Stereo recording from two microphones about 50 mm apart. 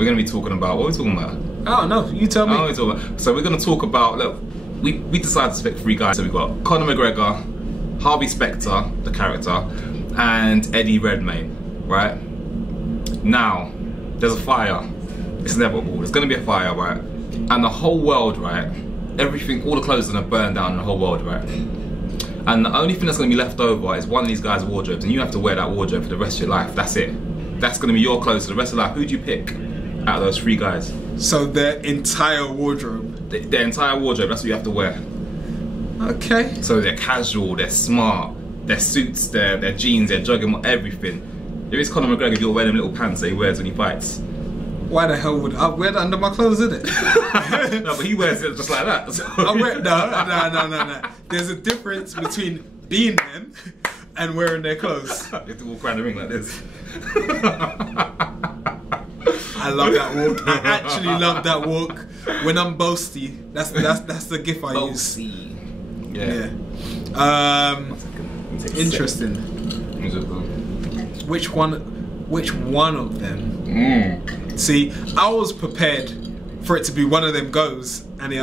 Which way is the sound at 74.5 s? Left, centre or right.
Centre.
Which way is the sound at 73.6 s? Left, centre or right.
Centre.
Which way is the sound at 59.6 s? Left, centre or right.
Centre.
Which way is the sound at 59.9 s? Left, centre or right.
Left.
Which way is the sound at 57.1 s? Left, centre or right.
Left.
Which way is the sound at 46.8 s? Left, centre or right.
Left.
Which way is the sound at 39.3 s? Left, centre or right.
Left.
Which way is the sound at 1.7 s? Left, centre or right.
Centre.